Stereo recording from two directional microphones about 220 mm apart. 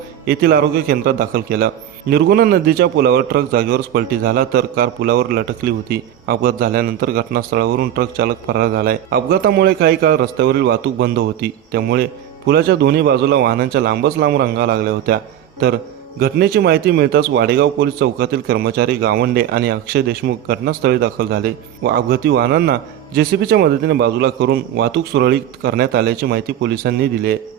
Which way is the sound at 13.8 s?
45° right (ahead or behind).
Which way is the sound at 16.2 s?
45° right (ahead or behind).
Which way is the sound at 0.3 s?
45° right (ahead or behind).